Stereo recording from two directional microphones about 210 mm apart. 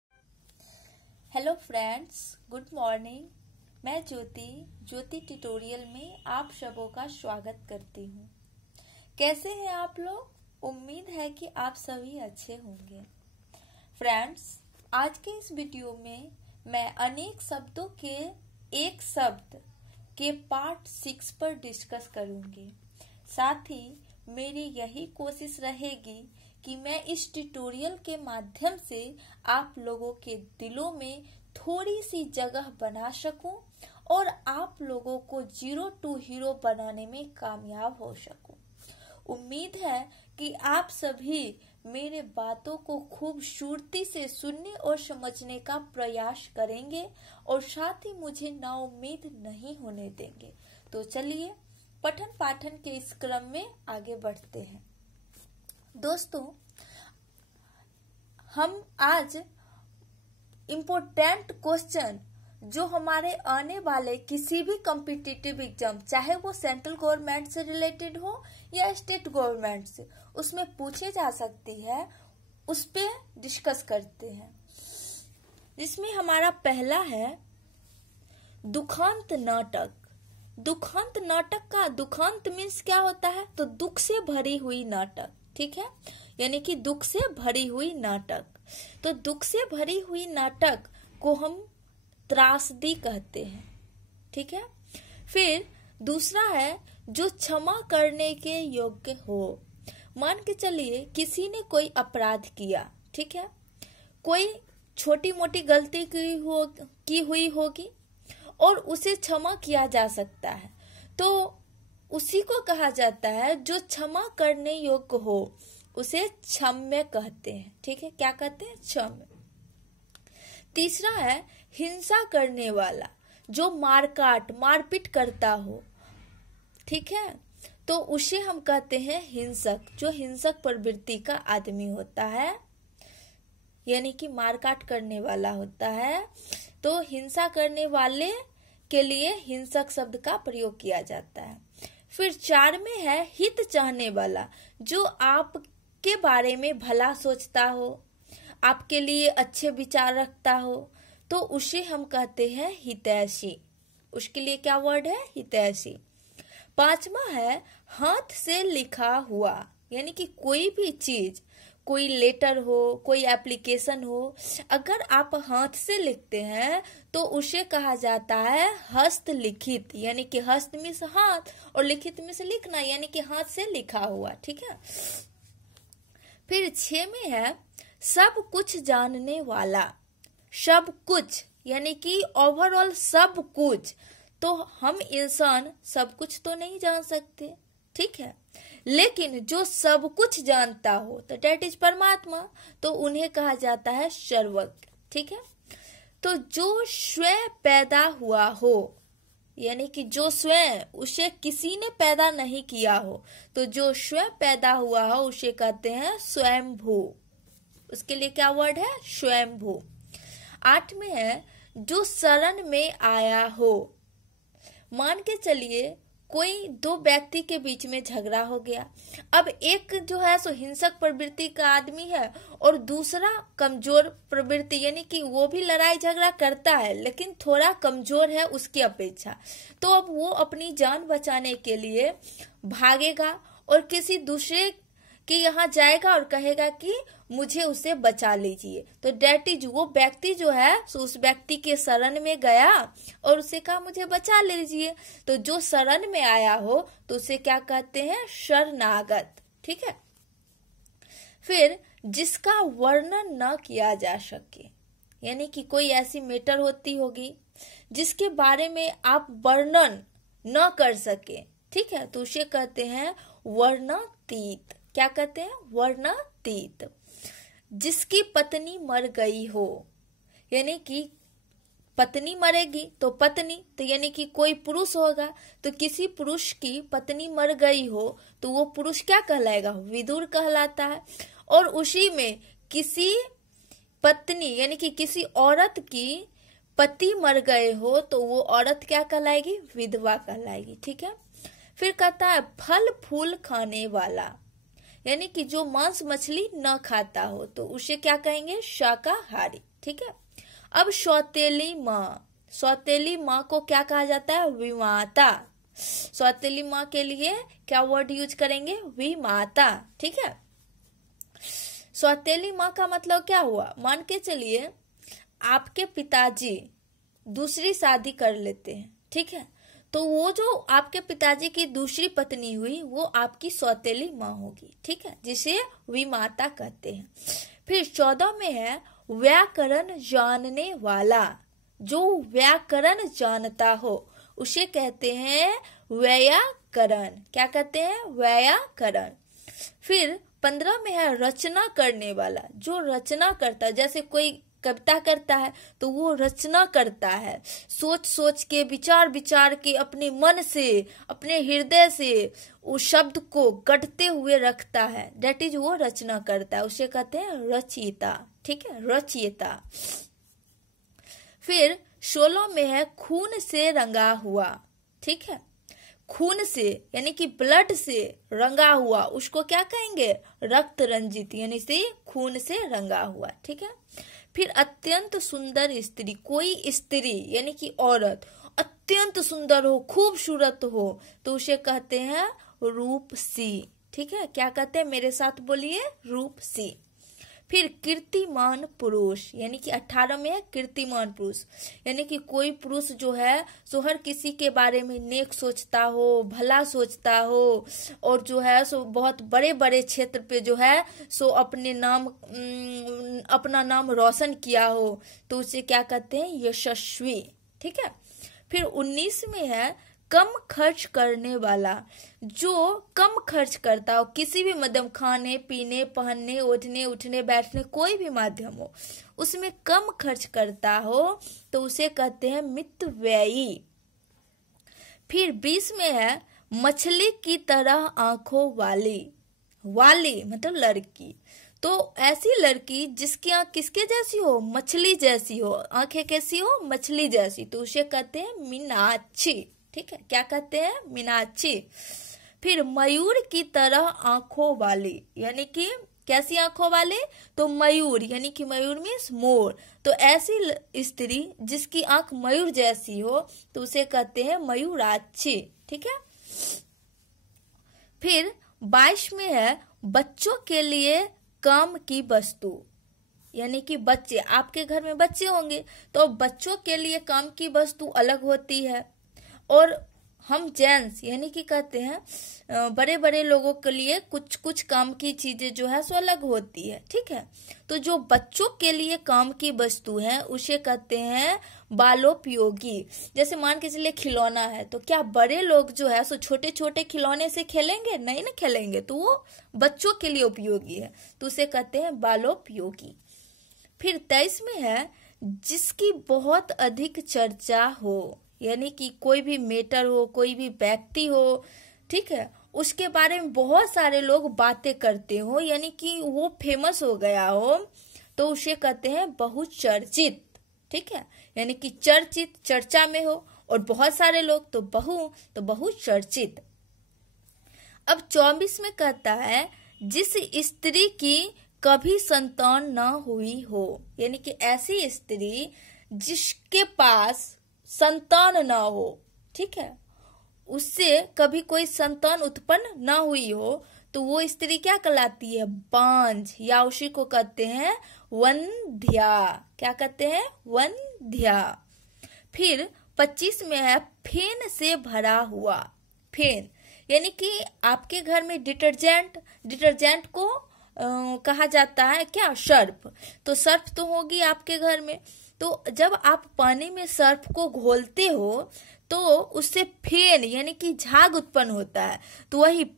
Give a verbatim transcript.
Hello friends, good morning. मैं ज्योति ज्योति tutorial में आप सबों का स्वागत करती हूँ। कैसे हैं आप लोग? उम्मीद है कि आप सभी अच्छे होंगे। फ्रेंड्स, आज के इस वीडियो में मैं अनेक शब्दों के एक शब्द के पार्ट सिक्स पर डिस्कस करूंगी। साथ ही मेरी यही कोशिश रहेगी कि मैं इस ट्यूटोरियल के माध्यम से आप लोगों के दिलों में थोड़ी सी जगह बना सकूं और आप लोगों को जीरो टू हीरो बनाने में कामयाब हो सकूं। उम्मीद है कि आप सभी मेरे बातों को खूबसूरती से सुनने और समझने का प्रयास करेंगे और साथ ही मुझे नाउम्मीद नहीं होने देंगे। तो चलिए पठन पाठन के इस क्रम में आगे बढ़ते हैं। दोस्तों, हम आज इम्पोर्टेंट क्वेश्चन जो हमारे आने वाले किसी भी कॉम्पिटिटिव एग्जाम, चाहे वो सेंट्रल गवर्नमेंट से रिलेटेड हो या स्टेट गवर्नमेंट से, उसमें पूछे जा सकती है, उस पे डिस्कस करते हैं। जिसमें हमारा पहला है दुखांत नाटक। दुखांत नाटक का दुखांत मीन्स क्या होता है? तो दुख से भरी हुई नाटक, ठीक है, यानी कि दुख से भरी हुई नाटक। तो दुख से भरी हुई नाटक को हम त्रासदी कहते हैं, ठीक है। फिर दूसरा है जो क्षमा करने के योग्य हो। मान के चलिए किसी ने कोई अपराध किया, ठीक है, कोई छोटी मोटी गलती की हो की हुई होगी और उसे क्षमा किया जा सकता है, तो उसी को कहा जाता है जो क्षमा करने योग्य हो, उसे क्षम्य कहते हैं, ठीक है। क्या कहते हैं? क्षम्य। तीसरा है हिंसा करने वाला, जो मारकाट मारपीट करता हो, ठीक है, तो उसे हम कहते हैं हिंसक, जो हिंसक प्रवृत्ति का आदमी होता है, यानी कि मारकाट करने वाला होता है। तो हिंसा करने वाले के लिए हिंसक शब्द का प्रयोग किया जाता है। फिर चार में है हित चाहने वाला, जो आपके बारे में भला सोचता हो, आपके लिए अच्छे विचार रखता हो, तो उसे हम कहते हैं हितैषी। उसके लिए क्या वर्ड है? हितैषी। पांचवा है हाथ से लिखा हुआ, यानी कि कोई भी चीज, कोई लेटर हो, कोई एप्लीकेशन हो, अगर आप हाथ से लिखते हैं तो उसे कहा जाता है हस्तलिखित, यानी कि हस्त में से हाथ और लिखित में से लिखना, यानी कि हाथ से लिखा हुआ, ठीक है। फिर छह में है सब कुछ जानने वाला। सब कुछ यानी कि ओवरऑल सब कुछ, तो हम इंसान सब कुछ तो नहीं जान सकते, ठीक है, लेकिन जो सब कुछ जानता हो तो डेट इज परमात्मा, तो उन्हें कहा जाता है सर्वज्ञ, ठीक है। तो जो स्वयं पैदा हुआ हो, यानी कि जो स्वयं, उसे किसी ने पैदा नहीं किया हो, तो जो स्वयं पैदा हुआ हो उसे कहते हैं स्वयंभू। उसके लिए क्या वर्ड है? स्वयंभू। आठ में है जो शरण में आया हो। मान के चलिए कोई दो व्यक्ति के बीच में झगड़ा हो गया। अब एक जो है सो हिंसक प्रवृत्ति का आदमी है और दूसरा कमजोर प्रवृत्ति, यानी कि वो भी लड़ाई झगड़ा करता है लेकिन थोड़ा कमजोर है उसकी अपेक्षा। तो अब वो अपनी जान बचाने के लिए भागेगा और किसी दूसरे के यहाँ जाएगा और कहेगा कि मुझे उसे बचा लीजिए। तो डेट इज, वो व्यक्ति जो है सो उस व्यक्ति के शरण में गया और उसे कहा मुझे बचा लीजिए। तो जो शरण में आया हो तो उसे क्या कहते हैं? शरणागत, ठीक है। फिर जिसका वर्णन न किया जा सके, यानी कि कोई ऐसी मैटर होती होगी जिसके बारे में आप वर्णन न कर सके, ठीक है, तो उसे कहते हैं वर्णातीत। क्या कहते हैं? वर्णातीत। जिसकी पत्नी मर गई हो, यानी कि पत्नी मरेगी तो पत्नी, तो यानी कि कोई पुरुष होगा, तो किसी पुरुष की पत्नी मर गई हो तो वो पुरुष क्या कहलाएगा? विदुर कहलाता है। और उसी में किसी पत्नी यानी कि किसी औरत की पति मर गए हो तो वो औरत क्या कहलाएगी? विधवा कहलाएगी। ठीक है। फिर कहता है फल फूल खाने वाला, यानी कि जो मांस मछली न खाता हो तो उसे क्या कहेंगे? शाकाहारी। ठीक है। अब सौतेली माँ, सौतेली माँ को क्या कहा जाता है? विमाता। सौतेली माँ के लिए क्या वर्ड यूज करेंगे? विमाता। ठीक है। सौतेली माँ का मतलब क्या हुआ? मान के चलिए आपके पिताजी दूसरी शादी कर लेते हैं। ठीक है। तो वो जो आपके पिताजी की दूसरी पत्नी हुई वो आपकी सौतेली माँ होगी। ठीक है, जिसे विमाता कहते हैं। फिर चौदह में है व्याकरण जानने वाला। जो व्याकरण जानता हो उसे कहते हैं व्याकरण। क्या कहते हैं? व्याकरण। फिर पंद्रह में है रचना करने वाला। जो रचना करता है, जैसे कोई कविता करता है तो वो रचना करता है, सोच सोच के विचार विचार के अपने मन से अपने हृदय से उस शब्द को गढ़ते हुए रखता है, दैट इज वो रचना करता है, उसे कहते हैं रचयिता। ठीक है, रचयिता। फिर सोलह में है खून से रंगा हुआ। ठीक है, खून से यानी कि ब्लड से रंगा हुआ उसको क्या कहेंगे? रक्त रंजित, यानी से खून से रंगा हुआ। ठीक है। फिर अत्यंत सुंदर स्त्री। कोई स्त्री यानी कि औरत अत्यंत सुंदर हो, खूबसूरत हो तो उसे कहते हैं रूपसी। ठीक है, क्या कहते हैं? मेरे साथ बोलिए, रूपसी। फिर कीर्तिमान पुरुष, यानी कि अठारह में है कीर्तिमान पुरुष, यानी कि कोई पुरुष जो है सो हर किसी के बारे में नेक सोचता हो, भला सोचता हो और जो है सो बहुत बड़े बड़े क्षेत्र पे जो है सो अपने नाम अपना नाम रोशन किया हो तो उसे क्या कहते हैं? यशस्वी। ठीक है। फिर उन्नीस में है कम खर्च करने वाला। जो कम खर्च करता हो किसी भी माध्यम, खाने पीने पहनने उठने उठने बैठने कोई भी माध्यम हो उसमें कम खर्च करता हो तो उसे कहते हैं मितव्ययी। फिर बीस में है मछली की तरह आंखों वाली। वाली मतलब लड़की, तो ऐसी लड़की जिसकी आंख किसके जैसी हो? मछली जैसी हो। आंखें कैसी हो? मछली जैसी, तो उसे कहते हैं मीनाक्षी। ठीक है, क्या कहते हैं? मीनाक्षी। फिर मयूर की तरह आंखों वाली, यानी कि कैसी आंखों वाले? तो मयूर, यानी कि मयूर मीन्स मोर, तो ऐसी स्त्री जिसकी आंख मयूर जैसी हो तो उसे कहते हैं मयूराक्षी। ठीक है। फिर बाईस में है बच्चों के लिए काम की वस्तु, यानी कि बच्चे, आपके घर में बच्चे होंगे तो बच्चों के लिए काम की वस्तु अलग होती है और हम जेंट्स यानी कि कहते हैं बड़े बड़े लोगों के लिए कुछ कुछ काम की चीजें जो है सो अलग होती है। ठीक है, तो जो बच्चों के लिए काम की वस्तु है उसे कहते हैं बालोपयोगी। जैसे मान के चलिए खिलौना है तो क्या बड़े लोग जो है सो छोटे छोटे खिलौने से खेलेंगे? नहीं ना खेलेंगे, तो वो बच्चों के लिए उपयोगी है तो उसे कहते हैं बालोपयोगी। फिर तेईस में है जिसकी बहुत अधिक चर्चा हो, यानी कि कोई भी मैटर हो, कोई भी व्यक्ति हो, ठीक है, उसके बारे में बहुत सारे लोग बातें करते हो, यानी कि वो फेमस हो गया हो तो उसे कहते हैं बहुचर्चित। ठीक है, यानी कि चर्चित चर्चा में हो और बहुत सारे लोग तो बहु तो बहुचर्चित। अब चौबीस में कहता है जिस स्त्री की कभी संतान ना हुई हो, यानी कि ऐसी स्त्री जिसके पास संतान ना हो, ठीक है, उससे कभी कोई संतान उत्पन्न ना हुई हो तो वो स्त्री क्या कहलाती है? बांझ, या उसी को कहते हैं वंध्या। क्या कहते हैं? वंध्या। फिर पच्चीस में है फेन से भरा हुआ। फेन यानी कि आपके घर में डिटर्जेंट डिटर्जेंट को आ, कहा जाता है क्या? सर्फ। तो सर्फ तो होगी आपके घर में, तो जब आप पानी में सर्फ को घोलते हो तो उससे फेन यानी कि झाग उत्पन्न होता है, तो वही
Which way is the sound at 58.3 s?
20° right (ahead or behind).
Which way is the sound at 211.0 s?
40° right (ahead or behind).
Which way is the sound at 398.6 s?
35° right (ahead or behind).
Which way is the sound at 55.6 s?
15° right (ahead or behind).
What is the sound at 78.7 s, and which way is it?
Speech, 30° right (ahead or behind).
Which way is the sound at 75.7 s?
30° right (ahead or behind).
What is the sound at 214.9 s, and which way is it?
A woman's voice, 35° right (ahead or behind).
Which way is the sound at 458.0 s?
40° right (ahead or behind).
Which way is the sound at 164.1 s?
35° right (ahead or behind).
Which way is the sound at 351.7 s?
35° right (ahead or behind).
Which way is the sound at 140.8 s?
30° right (ahead or behind).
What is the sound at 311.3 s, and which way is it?
A woman's voice, 35° right (ahead or behind).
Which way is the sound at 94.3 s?
35° right (ahead or behind).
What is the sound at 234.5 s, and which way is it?
A woman's voice, 40° right (ahead or behind).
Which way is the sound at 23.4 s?
25° right (ahead or behind).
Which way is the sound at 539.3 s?
35° right (ahead or behind).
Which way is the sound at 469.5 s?
40° right (ahead or behind).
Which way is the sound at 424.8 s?
40° right (ahead or behind).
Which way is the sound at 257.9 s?
30° right (ahead or behind).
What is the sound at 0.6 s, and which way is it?
A woman's voice, 15° right (ahead or behind).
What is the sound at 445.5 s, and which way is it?
A woman's voice, 40° right (ahead or behind).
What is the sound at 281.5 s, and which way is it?
A woman's voice, 35° right (ahead or behind).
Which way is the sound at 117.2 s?
30° right (ahead or behind).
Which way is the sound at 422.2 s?
30° right (ahead or behind).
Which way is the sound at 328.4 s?
35° right (ahead or behind).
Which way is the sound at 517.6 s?
40° right (ahead or behind).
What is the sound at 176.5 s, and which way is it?
A woman's voice, 40° right (ahead or behind).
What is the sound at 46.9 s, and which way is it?
A woman's voice, 25° right (ahead or behind).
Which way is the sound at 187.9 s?
35° right (ahead or behind).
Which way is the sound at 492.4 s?
35° right (ahead or behind).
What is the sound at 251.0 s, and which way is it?
A woman's voice, 35° right (ahead or behind).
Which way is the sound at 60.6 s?
15° right (ahead or behind).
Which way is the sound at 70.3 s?
15° right (ahead or behind).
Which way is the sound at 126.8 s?
30° right (ahead or behind).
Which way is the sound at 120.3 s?
35° right (ahead or behind).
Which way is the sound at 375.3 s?
35° right (ahead or behind).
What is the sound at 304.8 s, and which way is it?
A woman's voice, 30° right (ahead or behind).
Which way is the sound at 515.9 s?
40° right (ahead or behind).